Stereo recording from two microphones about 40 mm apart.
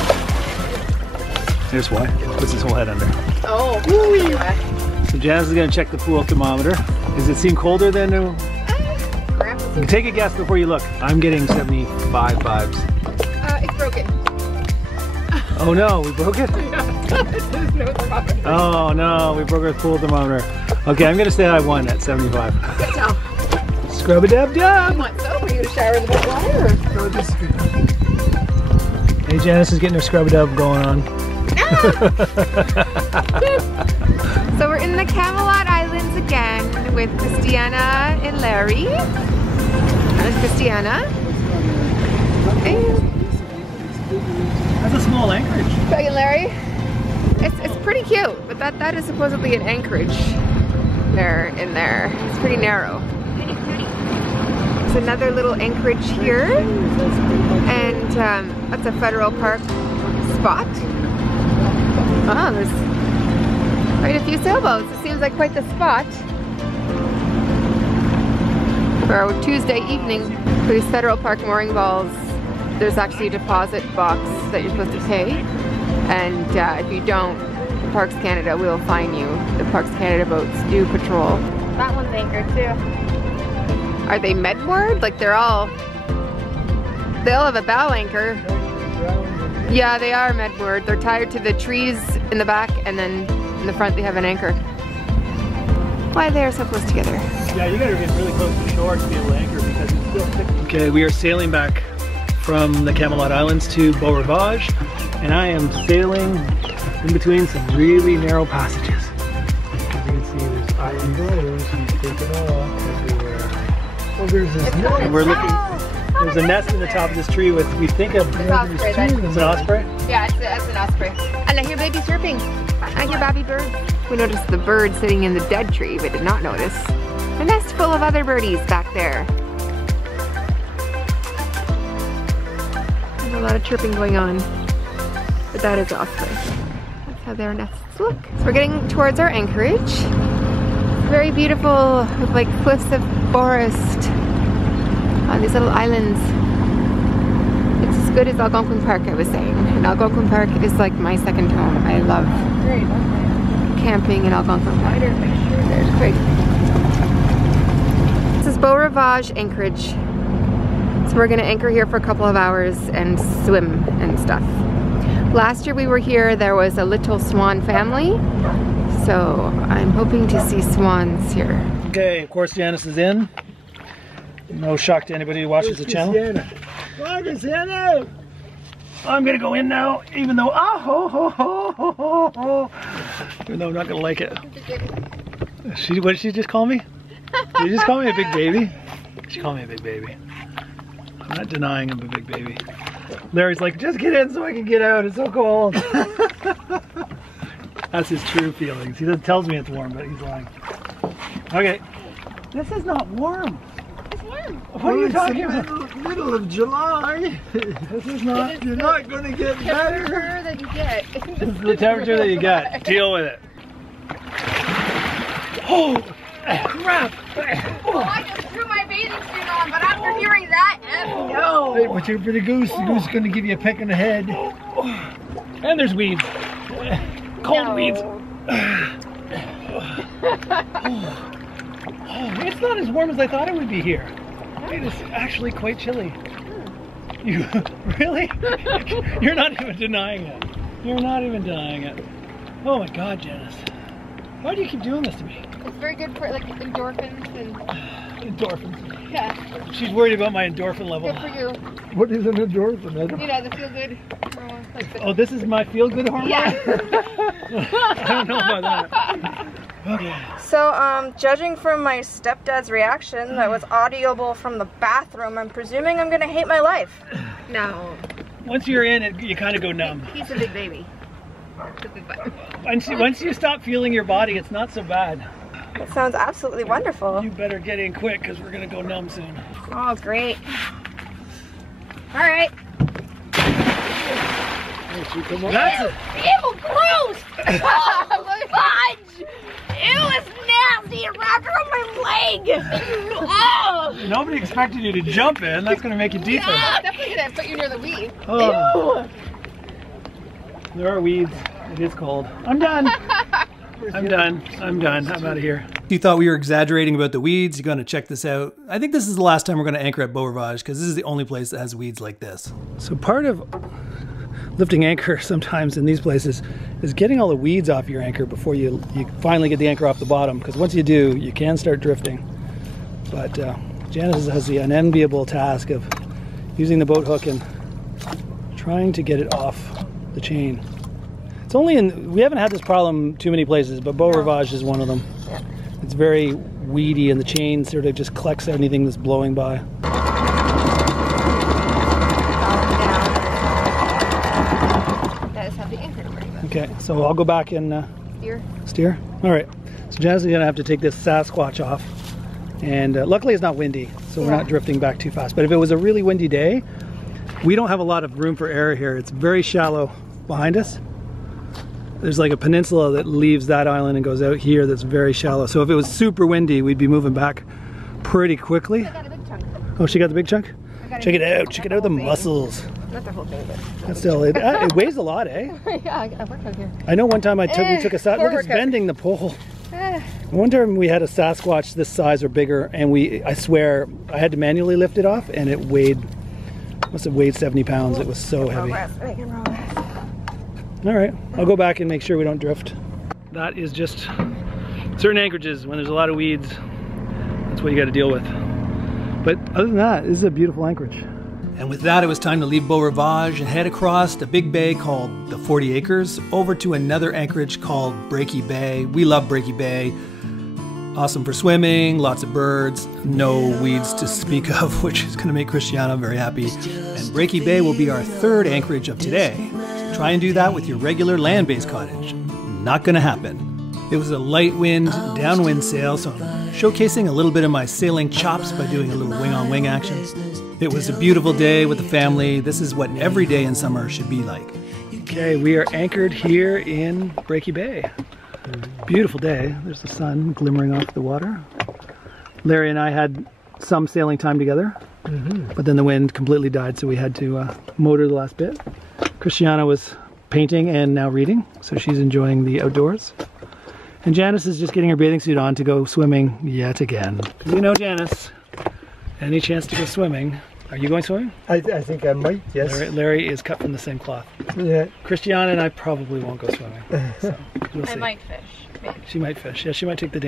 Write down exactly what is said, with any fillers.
Here's why. Puts his whole head under. Oh. Woo-wee. So Janice is gonna check the pool thermometer. Does it seem colder than? Uh, you take a guess before you look. I'm getting seventy-five vibes. Uh, it's broken. Oh no, we broke it? There's no thermometer. Oh no, we broke our pool thermometer. Okay, I'm gonna say I won at seventy-five. Good job. Scrub a dub dub. You want soap? Are you gonna shower in the water? Or go this way? Hey, Janice is getting her scrub a dub going on. So we're in the Camelot Islands again with Christiana and Larry. There's Christiana. And that's a small anchorage. Craig and Larry. It's it's pretty cute, but that that is supposedly an anchorage. There in there. It's pretty narrow. There's another little anchorage here, and um, that's a federal park spot. Oh, there's quite a few sailboats. It seems like quite the spot for our Tuesday evening. For these federal park mooring balls, there's actually a deposit box that you're supposed to pay, and uh, if you don't, Parks Canada will fine you. The Parks Canada boats do patrol. That one's anchored too. Are they med-moored? Like they're all, they all have a bow anchor. Yeah, they are med-moored. They're tied to the trees in the back, and then in the front they have an anchor. Why they are so close together? Yeah, you gotta get really close to shore to be able to anchor because it's still thick. Okay, we are sailing back from the Camelot Islands to Beau Rivage, and I am sailing in between some really narrow passages. As you can see, there's island doors, he's taken off everywhere. Oh, there's this nest. We're looking. There's a nest in the top of this tree with, we think, a bird. It's an osprey? Yeah, it's, a, it's an osprey. And I hear babies chirping. I hear baby birds. We noticed the bird sitting in the dead tree, but did not notice a nest full of other birdies back there. There's a lot of chirping going on, but that is osprey. That's how their nests look. So we're getting towards our anchorage. It's very beautiful, with like cliffs of forest on these little islands. It's as good as Algonquin Park, I was saying. And Algonquin Park is like my second home. I love camping in Algonquin Park. There's Craig. This is Beau Rivage Anchorage. So we're gonna anchor here for a couple of hours and swim and stuff. Last year we were here, there was a little swan family. So I'm hoping to see swans here. Okay, of course Janice is in. No shock to anybody who watches the channel. Come Christiana. I'm gonna go in now, even though ah ho ho ho ho ho ho. Even though I'm not gonna like it. She what did she just call me? Did you just call me a big baby? She called me a big baby. I'm not denying I'm a big baby. Larry's like, just get in so I can get out. It's so cold. That's his true feelings. He tells me it's warm, but he's lying. Okay. This is not warm. What well, are you talking about? Middle, middle of July. This is not. You're not going to get better. The temperature that you get. This is the temperature that you get. Deal with it. Oh, crap! Oh, I just threw my bathing suit on, but after hearing that, F no. Hey, but you're for the goose. The goose is going to give you a peck in the head. And there's weeds. Cold no. weeds. Oh, it's not as warm as I thought it would be here. It is actually quite chilly. Hmm. You really? You're not even denying it. You're not even denying it. Oh my God, Janice. Why do you keep doing this to me? It's very good for like endorphins and... endorphins? Yeah. She's worried about my endorphin level. Good for you. What is an endorphin? I don't... You know, the feel-good hormone. Like the... Oh, this is my feel-good hormone? Yeah. I don't know about that. Okay. So, um, judging from my stepdad's reaction that was audible from the bathroom, I'm presuming I'm gonna hate my life. No. Once you're in it, you kind of go numb. He's a big baby. Once you, once you stop feeling your body, it's not so bad. It sounds absolutely wonderful. You better get in quick because we're gonna go numb soon. Oh, great. All right. That's it. Ew, gross! Oh, fudge! Ew, it's nasty! It wrapped around my leg! Oh! Nobody expected you to jump in. That's gonna make you deeper. Yeah, it's definitely gonna put you near the weed. Oh. Ew! There are weeds. It is cold. I'm done. I'm done. I'm done. I'm out of here. You thought we were exaggerating about the weeds? You're gonna check this out. I think this is the last time we're gonna anchor at Beau Rivage because this is the only place that has weeds like this. So part of lifting anchor sometimes in these places is getting all the weeds off your anchor before you, you finally get the anchor off the bottom, because once you do, you can start drifting. But uh, Janice has the unenviable task of using the boat hook and trying to get it off the chain. It's only in, we haven't had this problem too many places, but Beau Rivage is one of them. Yeah. It's very weedy and the chain sort of just collects anything that's blowing by. Okay, so I'll go back and uh, steer. Steer? All right. So Janice is gonna have to take this Sasquatch off. And uh, luckily it's not windy, so yeah. We're not drifting back too fast. But if it was a really windy day, we don't have a lot of room for error here. It's very shallow behind us. There's like a peninsula that leaves that island and goes out here that's very shallow. So if it was super windy, we'd be moving back pretty quickly. I got a big chunk. Oh, she got the big chunk? Check it out. Check it out, the muscles. Not the whole thing, but... That's still, it, uh, it weighs a lot, eh? Yeah, I, I work out here. I know one time I took, eh, we took a Sasquatch, look, it's bending the pole. Eh. One time we had a Sasquatch this size or bigger, and we, I swear, I had to manually lift it off, and it weighed, must have weighed seventy pounds. It was so heavy. All right, I'll go back and make sure we don't drift. That is just certain anchorages, when there's a lot of weeds, that's what you got to deal with. But other than that, this is a beautiful anchorage. And with that, it was time to leave Beau Rivage and head across a big bay called the forty acres over to another anchorage called Breaky Bay. We love Breaky Bay. Awesome for swimming, lots of birds, no weeds to speak of, which is going to make Christiana very happy. And Breaky Bay will be our third anchorage of today. So try and do that with your regular land-based cottage. Not going to happen. It was a light wind, downwind sail, so I'm showcasing a little bit of my sailing chops by doing a little wing-on-wing action. It was a beautiful day with the family. This is what every day in summer should be like. Okay, we are anchored here in Breaky Bay. Beautiful day. There's the sun glimmering off the water. Larry and I had some sailing time together, mm-hmm. but then the wind completely died, so we had to uh, motor the last bit. Christiana was painting and now reading, so she's enjoying the outdoors. And Janice is just getting her bathing suit on to go swimming yet again. You know, Janice, any chance to go swimming? Are you going swimming? I, I think I might, yes. Larry, Larry is cut from the same cloth. Yeah. Christiana and I probably won't go swimming. So we'll see. I might fish. Maybe. She might fish. Yeah, she might take the day.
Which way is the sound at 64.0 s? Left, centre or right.
Centre.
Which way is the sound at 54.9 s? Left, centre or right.
Centre.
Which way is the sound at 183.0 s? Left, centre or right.
Right.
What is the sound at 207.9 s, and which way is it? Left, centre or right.
Speech, centre.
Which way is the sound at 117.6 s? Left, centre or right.
Centre.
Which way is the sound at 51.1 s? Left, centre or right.
Centre.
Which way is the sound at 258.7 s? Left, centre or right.
Left.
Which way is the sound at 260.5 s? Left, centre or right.
Right.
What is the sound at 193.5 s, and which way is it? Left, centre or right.
Speech, right.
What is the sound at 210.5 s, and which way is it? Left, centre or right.
Speech, centre.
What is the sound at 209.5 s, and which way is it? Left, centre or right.
Speech, centre.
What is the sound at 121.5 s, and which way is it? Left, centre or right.
Music, centre.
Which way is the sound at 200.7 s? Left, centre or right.
Right.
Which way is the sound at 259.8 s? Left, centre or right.
Centre.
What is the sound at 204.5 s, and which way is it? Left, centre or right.
Speech, centre.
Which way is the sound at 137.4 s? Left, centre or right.
Centre.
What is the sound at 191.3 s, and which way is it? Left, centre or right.
Speech, centre.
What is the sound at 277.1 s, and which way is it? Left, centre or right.
Speech, centre.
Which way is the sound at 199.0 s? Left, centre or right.
Right.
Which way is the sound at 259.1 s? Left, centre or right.
Centre.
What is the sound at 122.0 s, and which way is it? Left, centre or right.
Speech, right.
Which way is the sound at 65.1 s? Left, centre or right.
Centre.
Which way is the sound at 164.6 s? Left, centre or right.
Centre.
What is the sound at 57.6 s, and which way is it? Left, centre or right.
Speech, centre.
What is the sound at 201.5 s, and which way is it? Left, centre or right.
Speech, centre.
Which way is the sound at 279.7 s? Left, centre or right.
Centre.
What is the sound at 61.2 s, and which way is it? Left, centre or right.
Vehicle, left.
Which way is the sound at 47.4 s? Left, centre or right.
Centre.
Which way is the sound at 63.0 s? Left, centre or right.
Centre.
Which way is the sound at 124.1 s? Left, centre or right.
Centre.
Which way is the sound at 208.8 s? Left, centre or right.
Right.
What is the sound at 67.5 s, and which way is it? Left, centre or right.
Vehicle, centre.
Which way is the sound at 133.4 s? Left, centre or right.
Centre.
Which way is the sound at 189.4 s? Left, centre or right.
Centre.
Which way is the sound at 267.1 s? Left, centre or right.
Centre.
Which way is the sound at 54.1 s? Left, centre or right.
Left.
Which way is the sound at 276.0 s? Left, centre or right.
Right.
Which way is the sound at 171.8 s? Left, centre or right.
Right.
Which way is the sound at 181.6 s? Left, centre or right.
Centre.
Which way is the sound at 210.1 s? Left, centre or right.
Right.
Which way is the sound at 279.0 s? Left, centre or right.
Right.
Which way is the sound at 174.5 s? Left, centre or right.
Right.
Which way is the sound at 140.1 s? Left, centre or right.
Left.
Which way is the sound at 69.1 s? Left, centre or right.
Centre.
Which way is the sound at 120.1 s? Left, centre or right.
Left.